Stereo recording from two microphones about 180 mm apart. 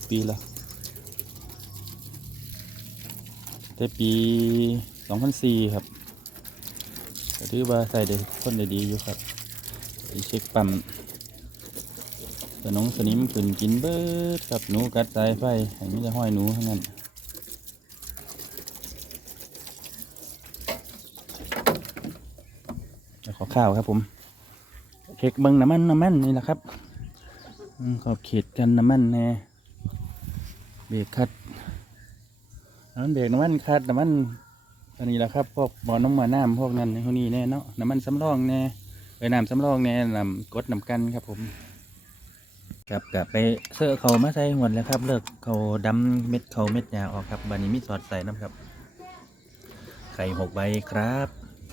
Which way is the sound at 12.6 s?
30° right (ahead or behind).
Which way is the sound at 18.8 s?
35° right (ahead or behind).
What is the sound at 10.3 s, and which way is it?
Speech, 30° right (ahead or behind).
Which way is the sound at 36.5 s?
5° right (ahead or behind).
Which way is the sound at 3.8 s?
25° right (ahead or behind).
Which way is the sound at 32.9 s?
30° right (ahead or behind).